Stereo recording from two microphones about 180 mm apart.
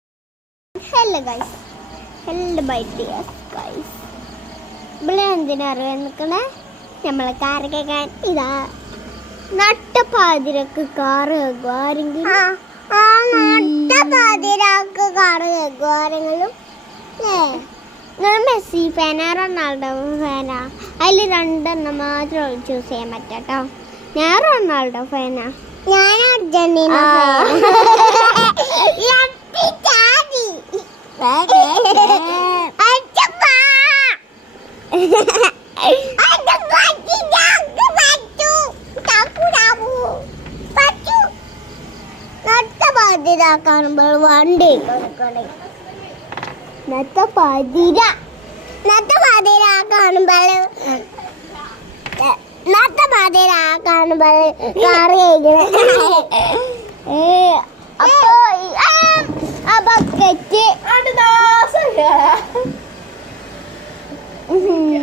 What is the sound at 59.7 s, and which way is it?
A child's voice, 10° left (ahead or behind).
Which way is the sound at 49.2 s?
90° left.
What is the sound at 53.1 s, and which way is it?
A child's voice, 50° left (ahead or behind).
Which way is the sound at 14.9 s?
20° left (ahead or behind).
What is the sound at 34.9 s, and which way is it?
A child's voice, 5° left (ahead or behind).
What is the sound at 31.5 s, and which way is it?
A child's voice, 10° left (ahead or behind).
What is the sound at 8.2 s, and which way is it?
A child's voice, 20° left (ahead or behind).